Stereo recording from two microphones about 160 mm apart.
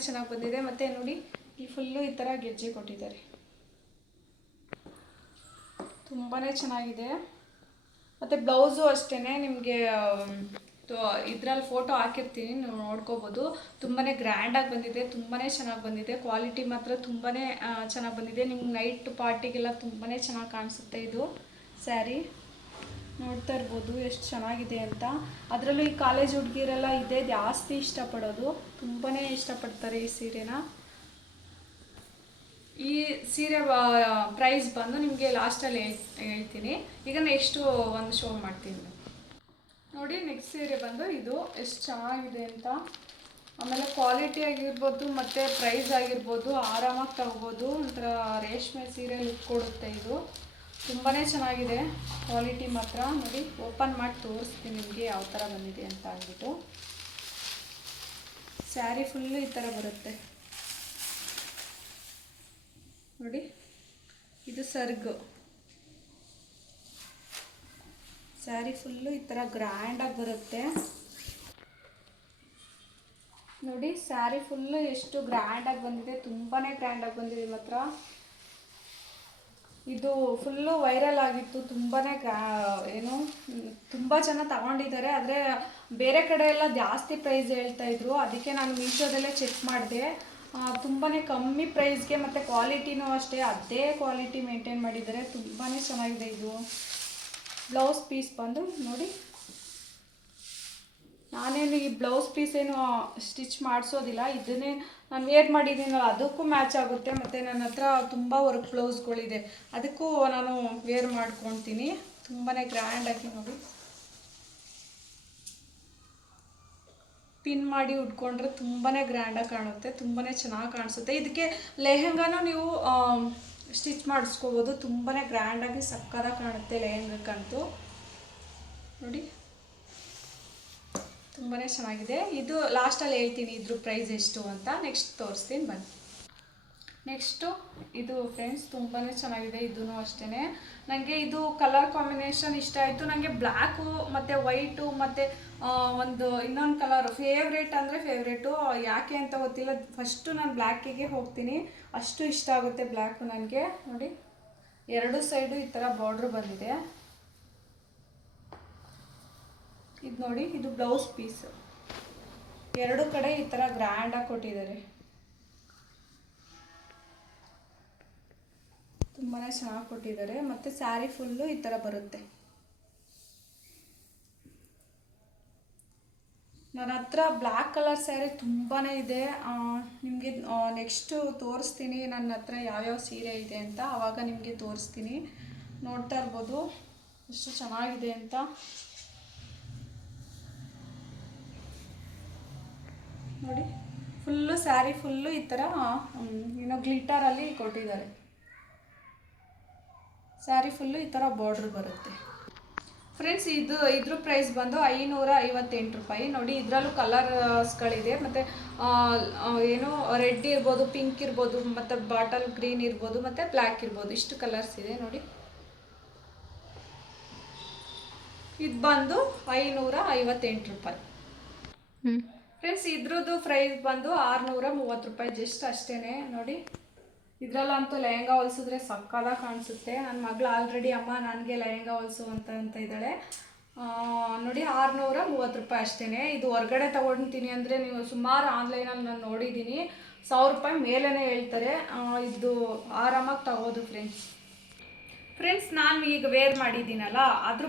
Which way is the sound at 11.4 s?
5° right (ahead or behind).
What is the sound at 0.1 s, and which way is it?
A woman's voice, 5° right (ahead or behind).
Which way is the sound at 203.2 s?
10° right (ahead or behind).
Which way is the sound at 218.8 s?
10° right (ahead or behind).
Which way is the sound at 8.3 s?
15° right (ahead or behind).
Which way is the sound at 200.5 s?
15° right (ahead or behind).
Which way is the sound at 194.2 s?
10° right (ahead or behind).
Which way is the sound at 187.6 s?
10° right (ahead or behind).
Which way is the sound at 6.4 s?
25° right (ahead or behind).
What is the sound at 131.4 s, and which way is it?
Speech, 5° right (ahead or behind).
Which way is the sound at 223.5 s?
5° right (ahead or behind).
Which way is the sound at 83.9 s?
15° right (ahead or behind).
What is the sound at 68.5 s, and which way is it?
A woman's voice, 5° right (ahead or behind).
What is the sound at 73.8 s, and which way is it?
A woman's voice, 15° right (ahead or behind).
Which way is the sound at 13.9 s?
5° right (ahead or behind).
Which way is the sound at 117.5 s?
5° right (ahead or behind).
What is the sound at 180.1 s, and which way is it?
Speech, 15° right (ahead or behind).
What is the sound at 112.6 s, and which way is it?
Speech, centre (ahead or behind).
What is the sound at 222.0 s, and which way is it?
A woman's voice, centre (ahead or behind).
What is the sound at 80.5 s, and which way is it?
A woman's voice, 20° right (ahead or behind).